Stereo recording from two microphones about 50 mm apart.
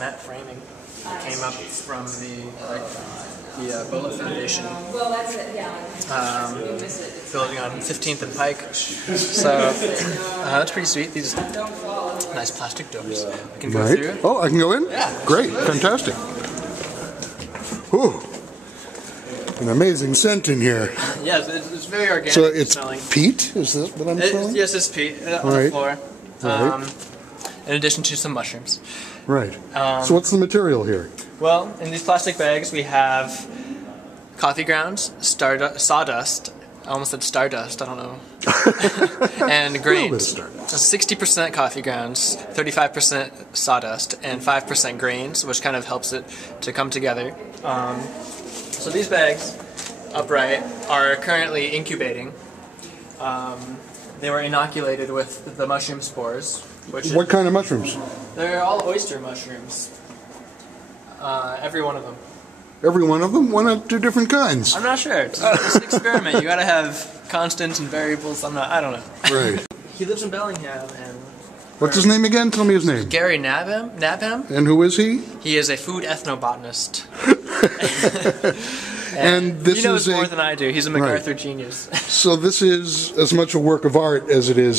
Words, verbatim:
Matte framing that came up from the like the uh, Bola Foundation. Well, that's it. Yeah. Um, building on fifteenth and Pike. So uh, that's pretty sweet. These nice plastic doors. I can go right. through. Oh, I can go in. Yeah. Great. Fantastic. Ooh. An amazing scent in here. Yes, it's, it's very organic. So it's smelling. Peat? Is that what I'm it, smelling? Yes, it's peat uh, on right. the floor. Um, right. In addition to some mushrooms. Right. Um, so what's the material here? Well, in these plastic bags we have coffee grounds, stardust, sawdust, I almost said stardust, I don't know, and grains. sixty percent coffee grounds, thirty-five percent sawdust, and five percent grains, which kind of helps it to come together. Um, so these bags, upright, are currently incubating. Um, they were inoculated with the mushroom spores. Which what is, kind of mushrooms? They're all oyster mushrooms. Uh, every one of them. Every one of them? Why not two different kinds? I'm not sure. It's, it's an experiment. You gotta have constants and variables. I'm not. I don't know. Right. He lives in Bellingham. And what's his name again? Tell me his name. Gary Nabham. Nabham. And who is he? He is a food ethnobotanist. and, and this he knows is more a, than I do. He's a MacArthur right. genius. So this is as much a work of art as it is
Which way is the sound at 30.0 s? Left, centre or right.
Right.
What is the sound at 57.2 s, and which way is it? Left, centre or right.
Speech, right.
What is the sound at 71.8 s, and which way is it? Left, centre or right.
A man's voice, left.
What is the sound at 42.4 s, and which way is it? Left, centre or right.
A man's voice, centre.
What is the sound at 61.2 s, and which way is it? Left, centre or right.
Speech, right.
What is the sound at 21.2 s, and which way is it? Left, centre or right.
A man's voice, left.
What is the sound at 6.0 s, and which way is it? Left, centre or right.
Speech, right.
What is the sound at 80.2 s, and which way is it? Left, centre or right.
A man's voice, right.